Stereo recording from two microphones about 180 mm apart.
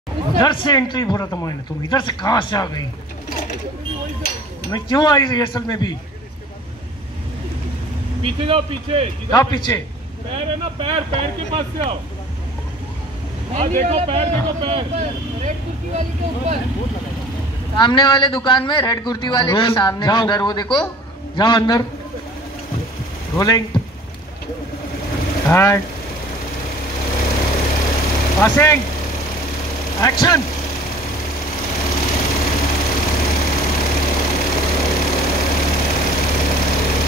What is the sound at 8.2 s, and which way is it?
Speech, 30° right (ahead or behind).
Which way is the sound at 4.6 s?
20° left (ahead or behind).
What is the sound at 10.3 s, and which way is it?
Speech, 35° right (ahead or behind).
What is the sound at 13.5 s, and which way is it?
Speech, 40° right (ahead or behind).